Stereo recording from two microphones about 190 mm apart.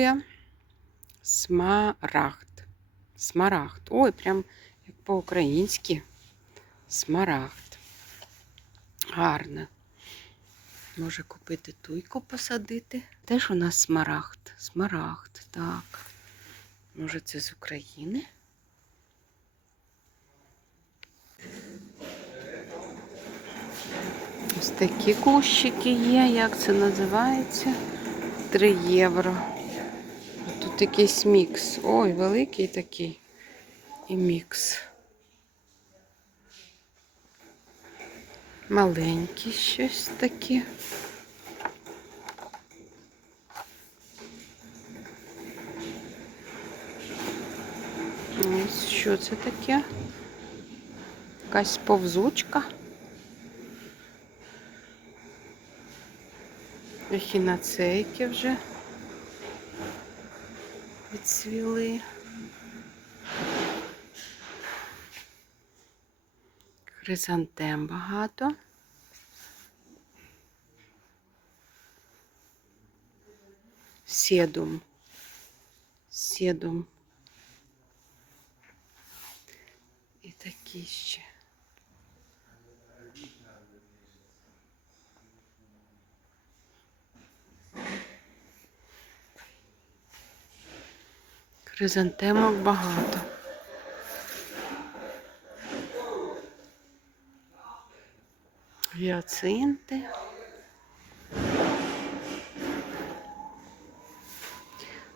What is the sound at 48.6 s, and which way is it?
Speech, 15° left (ahead or behind).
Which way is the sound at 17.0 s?
5° left (ahead or behind).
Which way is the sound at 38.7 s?
10° left (ahead or behind).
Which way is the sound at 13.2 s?
10° right (ahead or behind).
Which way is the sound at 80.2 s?
10° left (ahead or behind).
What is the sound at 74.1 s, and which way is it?
Speech, 15° left (ahead or behind).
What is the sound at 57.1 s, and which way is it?
Speech, 5° left (ahead or behind).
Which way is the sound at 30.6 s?
20° left (ahead or behind).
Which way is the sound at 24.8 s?
10° left (ahead or behind).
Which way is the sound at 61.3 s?
10° left (ahead or behind).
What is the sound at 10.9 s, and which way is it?
Speech, centre (ahead or behind).